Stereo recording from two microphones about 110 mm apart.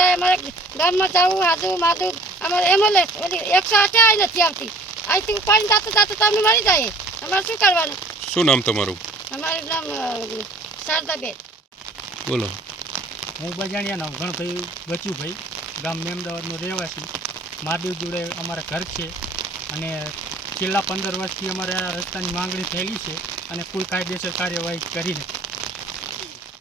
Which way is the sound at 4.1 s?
20° left (ahead or behind).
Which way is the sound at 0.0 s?
10° left (ahead or behind).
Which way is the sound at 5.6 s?
35° left (ahead or behind).